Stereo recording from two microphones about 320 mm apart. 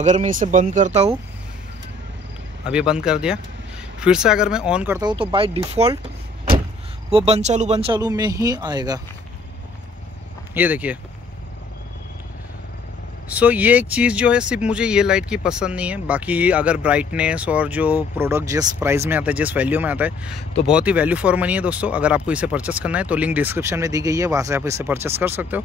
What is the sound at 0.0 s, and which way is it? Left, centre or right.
Speech, right.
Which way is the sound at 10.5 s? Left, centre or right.
Centre.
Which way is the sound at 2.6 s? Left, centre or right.
Centre.